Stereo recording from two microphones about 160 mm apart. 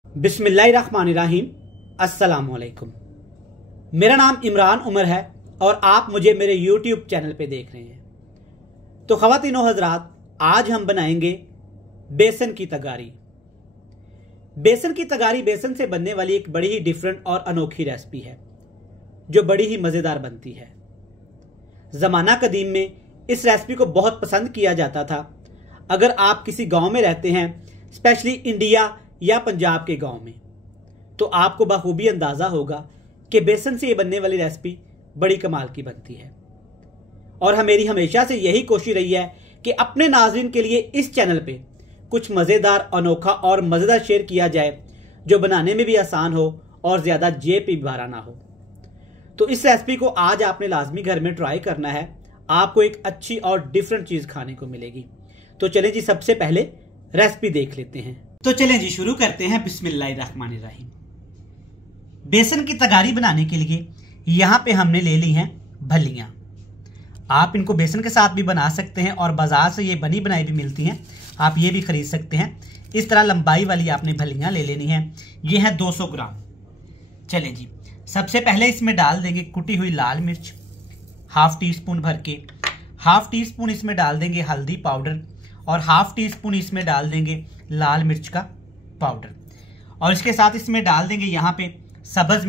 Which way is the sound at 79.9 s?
25° left (ahead or behind).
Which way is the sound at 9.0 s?
45° right (ahead or behind).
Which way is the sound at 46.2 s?
45° right (ahead or behind).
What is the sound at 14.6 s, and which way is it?
Speech, 45° right (ahead or behind).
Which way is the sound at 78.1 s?
40° left (ahead or behind).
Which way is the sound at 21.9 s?
50° right (ahead or behind).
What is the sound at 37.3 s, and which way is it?
Speech, 45° right (ahead or behind).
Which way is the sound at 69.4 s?
25° left (ahead or behind).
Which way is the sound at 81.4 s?
30° left (ahead or behind).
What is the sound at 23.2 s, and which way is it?
Speech, 45° right (ahead or behind).